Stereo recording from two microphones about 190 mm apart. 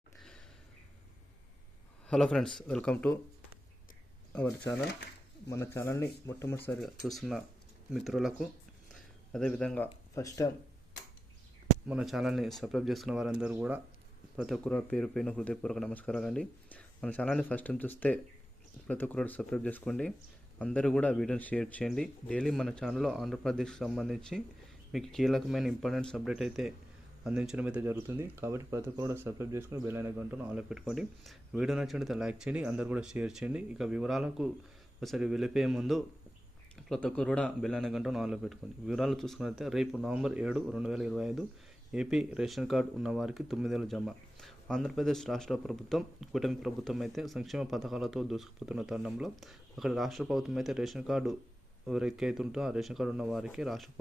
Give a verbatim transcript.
Hello friends, welcome to our channel. మన ఛానల్ని మొట్టమొదటిసారిగా చూస్తున్న మిత్రులకు, అదేవిధంగా ఫస్ట్ టైం మన ఛానల్ని సబ్స్క్రైబ్ చేసుకున్న వారందరూ కూడా ప్రతి ఒక్కరు పేరు పైన హృదయపూర్వక నమస్కారాలు అండి. మన ఛానల్ని ఫస్ట్ టైం చూస్తే ప్రతి ఒక్కరు సబ్స్క్రైబ్ చేసుకోండి. అందరూ కూడా వీడియోని షేర్ చేయండి. డైలీ మన ఛానల్లో ఆంధ్రప్రదేశ్కి సంబంధించి మీకు కీలకమైన ఇంపార్టెంట్ అప్డేట్ అయితే అందించడం అయితే జరుగుతుంది. కాబట్టి ప్రతి ఒక్కరు కూడా సబ్స్క్రైబ్ చేసుకుని బెల్ ఐకాన్ గంటను ఆన్లో పెట్టుకోండి. వీడియో నచ్చినట్లయితే లైక్ చేయండి, అందరూ కూడా షేర్ చేయండి. ఇక వివరాలకు ఒకసారి వెళ్ళిపోయే ముందు ప్రతి ఒక్కరు కూడా బెల్ ఐకాన్ గంటను ఆన్లో పెట్టుకోండి. వివరాలు చూసుకున్నట్లయితే రేపు నవంబర్ ఏడు రెండు వేల ఇరవై ఐదు ఏపీ రేషన్ కార్డు ఉన్నవారికి తొమ్మిదేళ్ళు జమ. ఆంధ్రప్రదేశ్ రాష్ట్ర ప్రభుత్వం, కూటమి ప్రభుత్వం అయితే సంక్షేమ పథకాలతో దూసుకుపోతున్న తరుణంలో అక్కడ రాష్ట్ర ప్రభుత్వం అయితే రేషన్ కార్డు ఎవరికైతే ఉంటుందో ఆ రేషన్ కార్డు ఉన్న వారికి రాష్ట్ర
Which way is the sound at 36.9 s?
5° left (ahead or behind).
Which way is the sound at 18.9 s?
10° left (ahead or behind).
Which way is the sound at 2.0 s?
5° left (ahead or behind).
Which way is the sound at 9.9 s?
15° left (ahead or behind).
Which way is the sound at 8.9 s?
5° left (ahead or behind).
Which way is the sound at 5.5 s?
15° left (ahead or behind).